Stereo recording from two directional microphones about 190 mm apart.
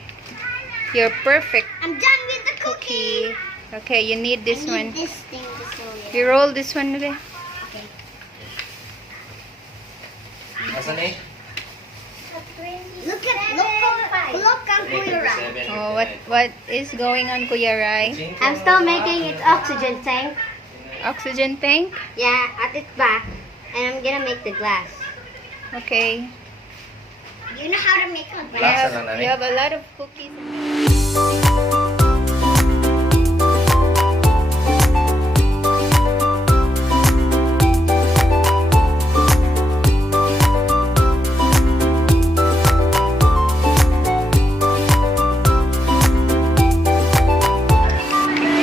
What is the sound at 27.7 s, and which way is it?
A woman's voice, 40° left (ahead or behind).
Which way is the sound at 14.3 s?
35° left (ahead or behind).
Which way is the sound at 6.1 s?
Centre (ahead or behind).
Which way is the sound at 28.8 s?
5° right (ahead or behind).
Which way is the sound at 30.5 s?
Centre (ahead or behind).